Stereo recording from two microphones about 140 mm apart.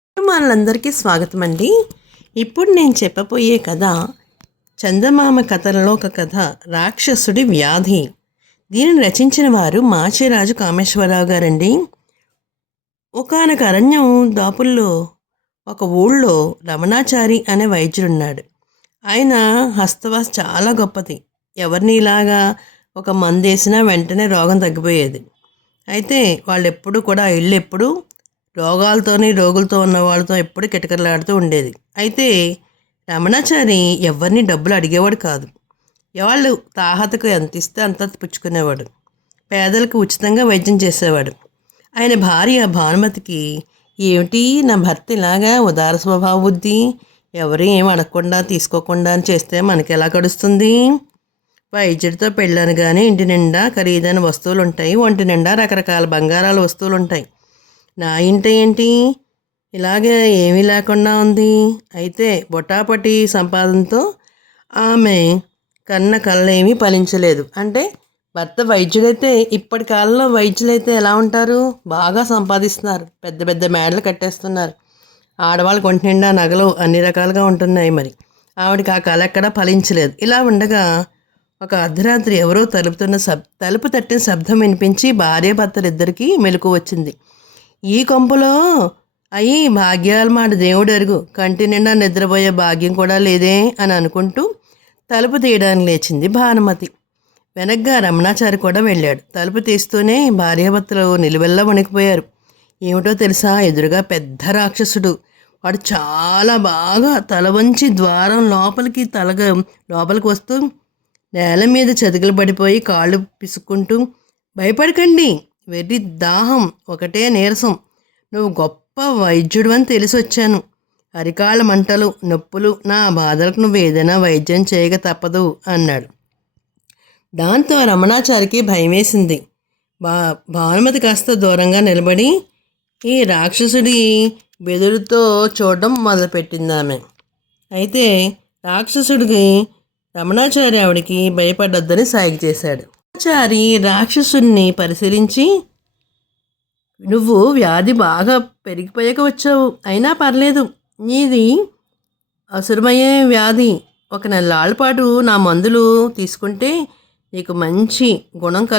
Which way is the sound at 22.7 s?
55° left (ahead or behind).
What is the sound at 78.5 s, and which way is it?
A woman's voice, 50° left (ahead or behind).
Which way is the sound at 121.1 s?
80° left.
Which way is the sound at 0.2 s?
20° left (ahead or behind).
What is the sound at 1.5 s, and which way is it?
Speech, 55° left (ahead or behind).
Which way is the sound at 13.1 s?
65° left (ahead or behind).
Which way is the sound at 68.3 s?
40° left (ahead or behind).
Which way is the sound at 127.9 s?
40° left (ahead or behind).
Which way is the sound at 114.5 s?
75° left (ahead or behind).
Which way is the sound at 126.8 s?
70° left (ahead or behind).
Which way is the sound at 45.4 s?
45° left (ahead or behind).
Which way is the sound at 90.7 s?
70° left (ahead or behind).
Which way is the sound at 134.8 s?
35° left (ahead or behind).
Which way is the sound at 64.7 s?
70° left (ahead or behind).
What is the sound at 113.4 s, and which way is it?
Speech, 70° left (ahead or behind).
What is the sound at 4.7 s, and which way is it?
Speech, 60° left (ahead or behind).